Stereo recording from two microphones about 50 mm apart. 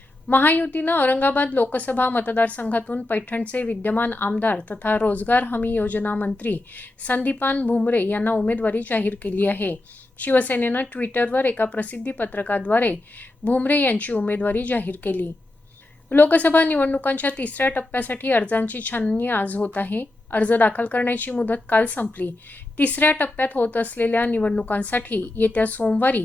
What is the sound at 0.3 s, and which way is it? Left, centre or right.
A woman's voice, left.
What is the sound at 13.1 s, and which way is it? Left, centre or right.
A woman's voice, left.